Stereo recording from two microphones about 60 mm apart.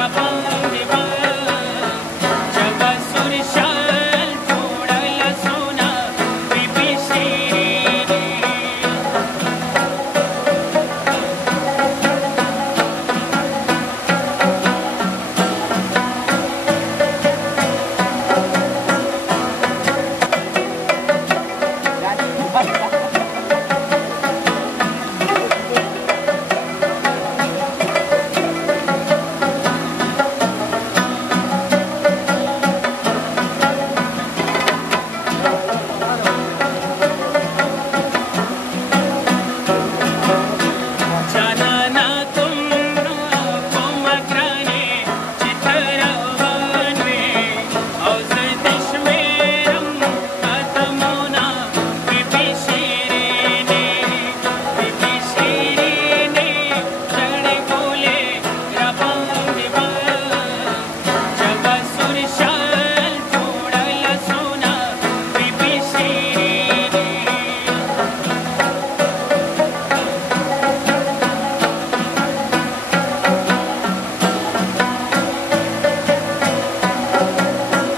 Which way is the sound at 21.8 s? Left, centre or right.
Right.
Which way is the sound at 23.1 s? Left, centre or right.
Centre.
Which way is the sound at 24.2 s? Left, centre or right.
Right.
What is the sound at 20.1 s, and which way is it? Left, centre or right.
Music, centre.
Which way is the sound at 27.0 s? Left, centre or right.
Right.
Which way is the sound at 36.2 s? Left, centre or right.
Left.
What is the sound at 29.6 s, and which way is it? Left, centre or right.
Music, right.